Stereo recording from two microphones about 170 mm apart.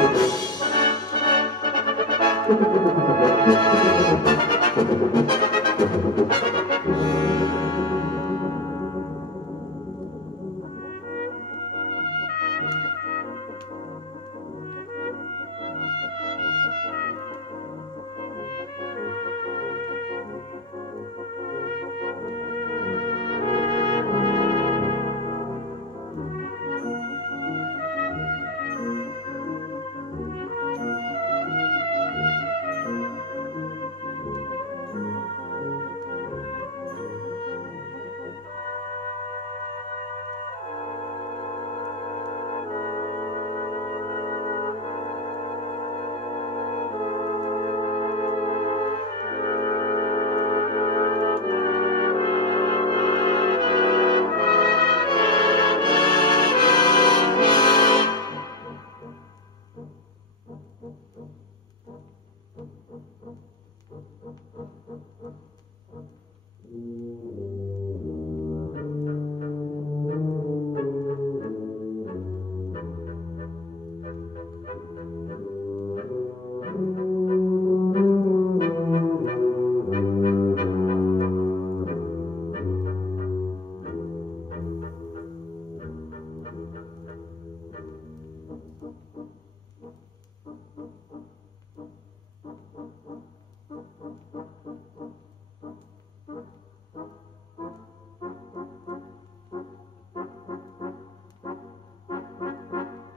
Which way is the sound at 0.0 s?
25° left (ahead or behind).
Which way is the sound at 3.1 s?
25° left (ahead or behind).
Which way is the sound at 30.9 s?
35° right (ahead or behind).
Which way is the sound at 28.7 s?
25° left (ahead or behind).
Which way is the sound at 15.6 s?
30° right (ahead or behind).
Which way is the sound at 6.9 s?
25° left (ahead or behind).